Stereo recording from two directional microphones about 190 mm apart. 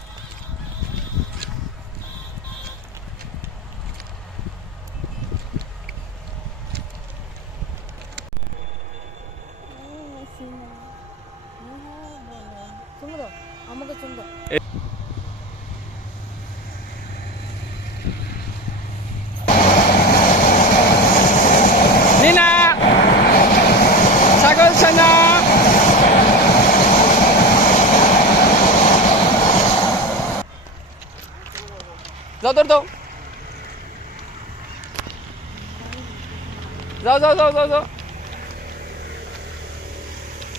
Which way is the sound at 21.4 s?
45° left (ahead or behind).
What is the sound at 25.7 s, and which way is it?
Vehicle, 45° left (ahead or behind).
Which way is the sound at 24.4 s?
15° left (ahead or behind).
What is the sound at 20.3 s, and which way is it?
Train, 45° left (ahead or behind).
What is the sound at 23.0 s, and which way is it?
Vehicle, 55° left (ahead or behind).